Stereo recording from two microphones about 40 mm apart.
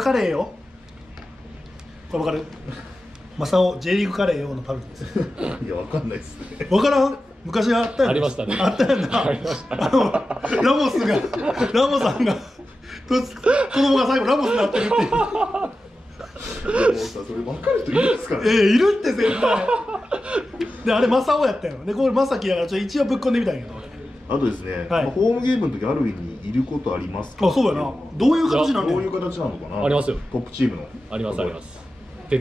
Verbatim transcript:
カレーよ。これ分かる？マサオ J リーグカレー用のパルです。いや、分かんないですね。分からん？昔あったよ。ありましたね。あったよな。ありました。あのラモスがラモさんが子供が最後ラモスになってるっていう。でもさ、それ分かる人いるんですかね。ええ、いるって絶対。で、あれマサオやったよ。で、これマサキやからちょっと一応ぶっ込んでみたんやけど。あとですね、はい、まあ、ホームゲームの時アルウィンにいることありますか？あ、そうやな。どういう形なの？どういう形なのかな。ありますよ。トップチームの。ありますあります。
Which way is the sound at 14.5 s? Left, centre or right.
Centre.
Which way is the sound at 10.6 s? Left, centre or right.
Centre.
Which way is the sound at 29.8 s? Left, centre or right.
Right.